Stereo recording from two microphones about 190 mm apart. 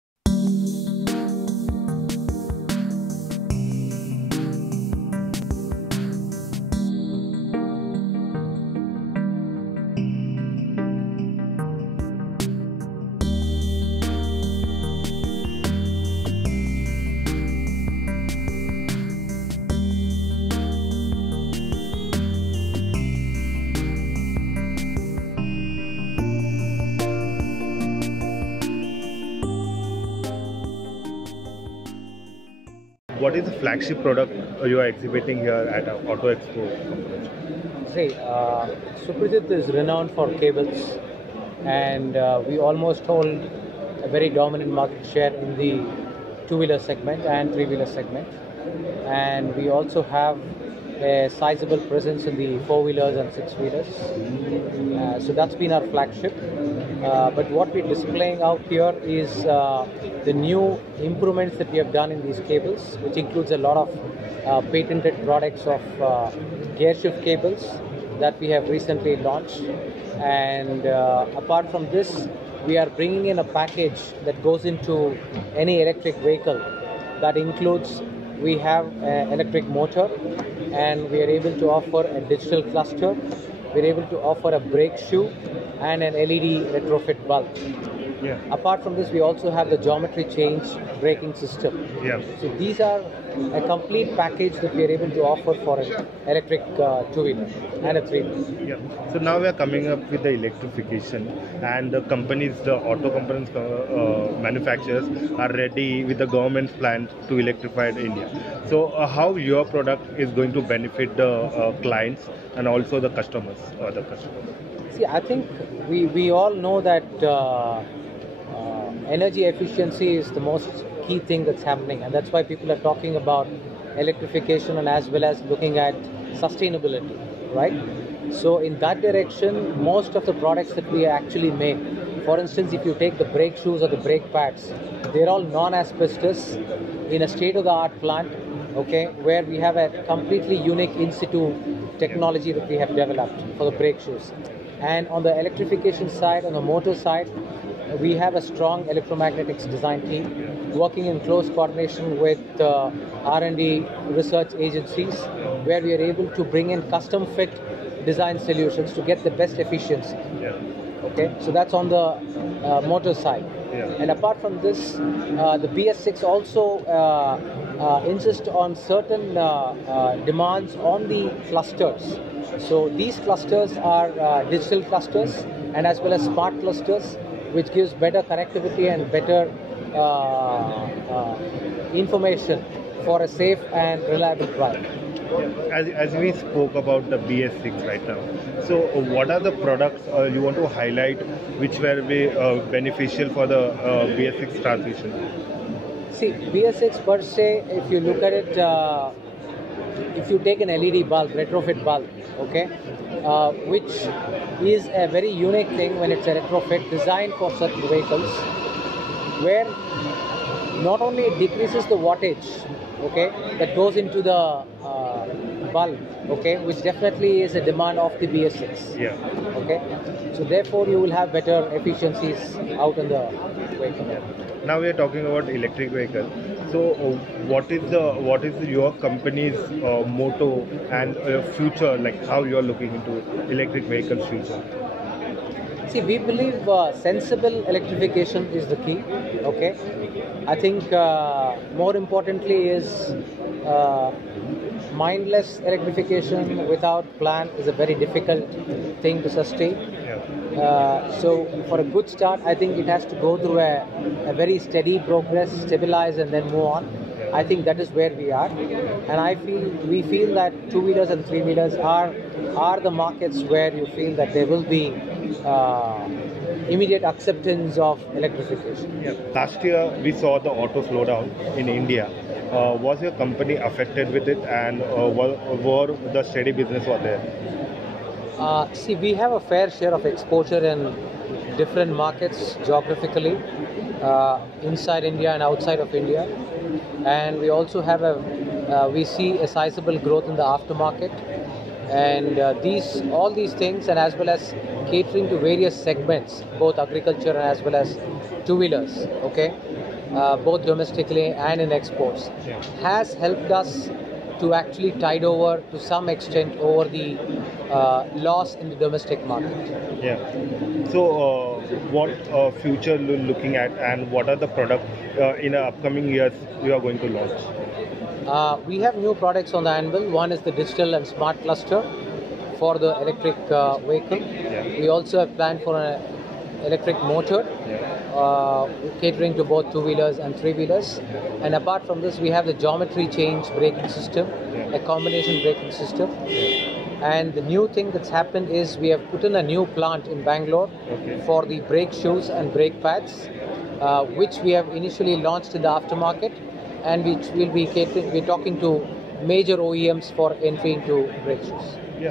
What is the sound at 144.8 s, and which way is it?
A man's voice, 15° right (ahead or behind).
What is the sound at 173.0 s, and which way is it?
Speech, 15° right (ahead or behind).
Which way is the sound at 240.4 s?
15° right (ahead or behind).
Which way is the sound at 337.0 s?
Centre (ahead or behind).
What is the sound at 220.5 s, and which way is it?
Speech, 15° right (ahead or behind).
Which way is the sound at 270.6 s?
10° right (ahead or behind).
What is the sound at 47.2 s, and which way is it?
Speech, 10° right (ahead or behind).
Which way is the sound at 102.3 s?
5° left (ahead or behind).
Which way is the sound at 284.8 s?
Centre (ahead or behind).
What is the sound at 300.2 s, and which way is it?
A man's voice, centre (ahead or behind).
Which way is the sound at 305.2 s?
Centre (ahead or behind).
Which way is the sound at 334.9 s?
Centre (ahead or behind).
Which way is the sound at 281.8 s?
Centre (ahead or behind).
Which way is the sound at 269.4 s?
10° left (ahead or behind).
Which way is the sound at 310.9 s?
Centre (ahead or behind).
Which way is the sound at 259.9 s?
15° right (ahead or behind).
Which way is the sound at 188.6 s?
5° left (ahead or behind).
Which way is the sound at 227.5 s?
5° right (ahead or behind).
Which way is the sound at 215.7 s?
15° right (ahead or behind).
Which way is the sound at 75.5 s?
15° right (ahead or behind).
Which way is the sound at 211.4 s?
15° right (ahead or behind).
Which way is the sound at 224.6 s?
5° left (ahead or behind).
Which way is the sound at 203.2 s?
15° right (ahead or behind).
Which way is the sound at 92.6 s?
15° right (ahead or behind).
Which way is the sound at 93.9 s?
10° right (ahead or behind).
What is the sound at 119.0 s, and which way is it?
Speech, 15° right (ahead or behind).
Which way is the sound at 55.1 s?
15° right (ahead or behind).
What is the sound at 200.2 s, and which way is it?
Speech, 15° right (ahead or behind).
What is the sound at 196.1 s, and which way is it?
Speech, 15° right (ahead or behind).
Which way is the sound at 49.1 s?
10° right (ahead or behind).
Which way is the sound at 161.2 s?
15° right (ahead or behind).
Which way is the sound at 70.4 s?
10° right (ahead or behind).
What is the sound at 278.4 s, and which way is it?
Speech, centre (ahead or behind).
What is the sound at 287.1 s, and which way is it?
A man's voice, centre (ahead or behind).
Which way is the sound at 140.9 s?
15° right (ahead or behind).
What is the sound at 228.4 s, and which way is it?
Speech, 15° left (ahead or behind).